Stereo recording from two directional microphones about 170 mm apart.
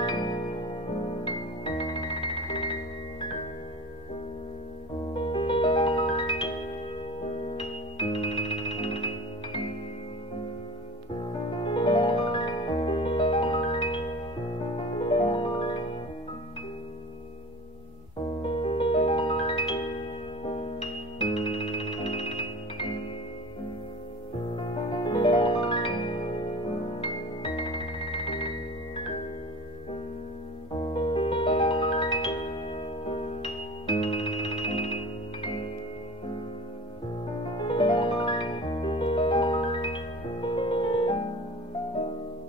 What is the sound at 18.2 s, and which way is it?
Music, 30° left (ahead or behind).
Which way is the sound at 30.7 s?
30° left (ahead or behind).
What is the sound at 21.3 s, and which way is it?
Music, 30° left (ahead or behind).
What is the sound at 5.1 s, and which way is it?
Music, 30° left (ahead or behind).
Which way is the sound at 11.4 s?
30° left (ahead or behind).